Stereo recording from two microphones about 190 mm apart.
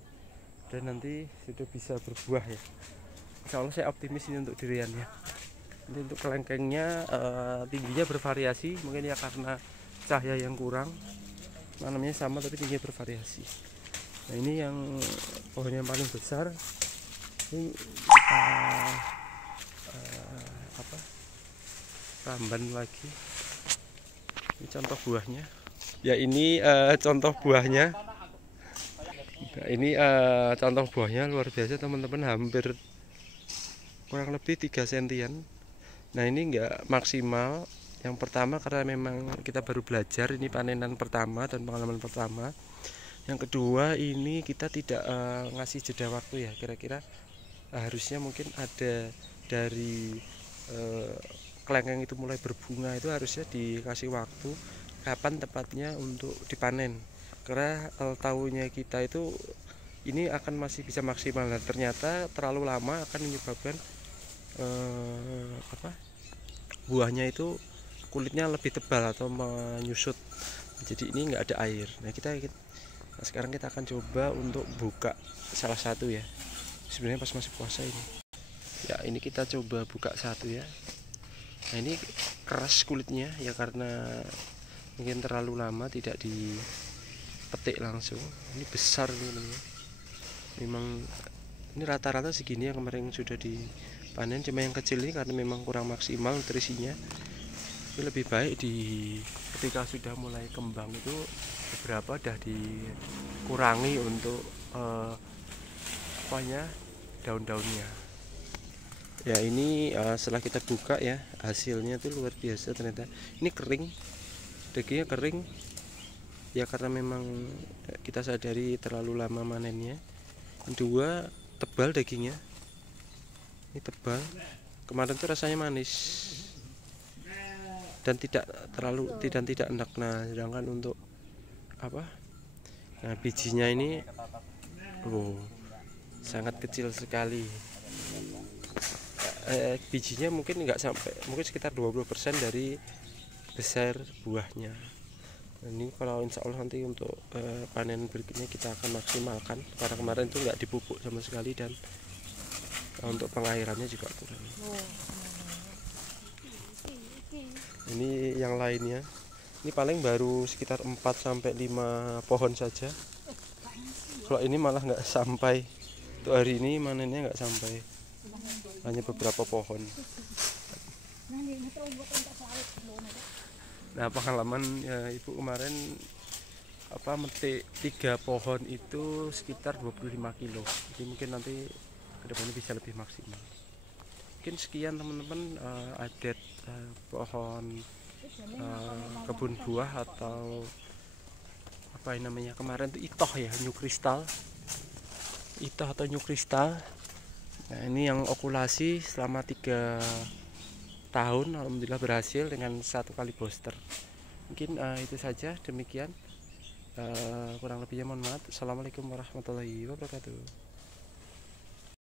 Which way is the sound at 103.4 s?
Centre (ahead or behind).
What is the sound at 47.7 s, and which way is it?
Speech, centre (ahead or behind).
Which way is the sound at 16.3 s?
15° left (ahead or behind).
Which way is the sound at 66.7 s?
Centre (ahead or behind).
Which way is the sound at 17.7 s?
Centre (ahead or behind).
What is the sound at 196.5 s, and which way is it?
Speech, 10° left (ahead or behind).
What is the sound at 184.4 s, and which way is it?
Speech, 5° right (ahead or behind).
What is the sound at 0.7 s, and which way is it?
Speech, 5° right (ahead or behind).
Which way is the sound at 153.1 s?
Centre (ahead or behind).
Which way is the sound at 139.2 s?
5° left (ahead or behind).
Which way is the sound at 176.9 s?
Centre (ahead or behind).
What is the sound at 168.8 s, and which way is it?
Speech, 5° left (ahead or behind).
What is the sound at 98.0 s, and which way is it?
Speech, centre (ahead or behind).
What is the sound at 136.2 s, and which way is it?
Speech, centre (ahead or behind).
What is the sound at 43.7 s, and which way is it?
Speech, 5° right (ahead or behind).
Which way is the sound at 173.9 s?
Centre (ahead or behind).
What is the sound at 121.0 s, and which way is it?
Speech, centre (ahead or behind).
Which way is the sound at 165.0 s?
Centre (ahead or behind).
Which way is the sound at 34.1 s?
Centre (ahead or behind).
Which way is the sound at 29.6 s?
Centre (ahead or behind).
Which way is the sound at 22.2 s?
5° left (ahead or behind).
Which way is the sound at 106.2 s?
5° right (ahead or behind).